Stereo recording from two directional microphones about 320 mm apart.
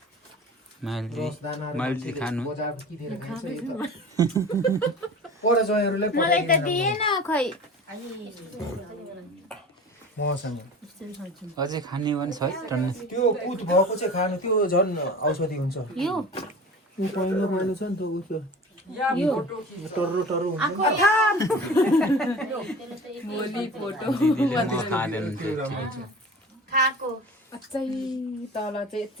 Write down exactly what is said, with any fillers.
मालजी खानु मलाई त दिएन खै मसँग अझै खाने पनि छ त्यो कुत भएको चाहिँ खानु त्यो झन् औषधि हुन्छ यो उ पहिलो खानु छ नि त उ यो टर्रो टर्रो हुन्छ मोली फोटो खाएको अझै तल चाहिँ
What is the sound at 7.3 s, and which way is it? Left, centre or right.
A man's voice, centre.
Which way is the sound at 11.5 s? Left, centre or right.
Centre.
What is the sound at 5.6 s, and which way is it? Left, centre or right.
A woman's voice, left.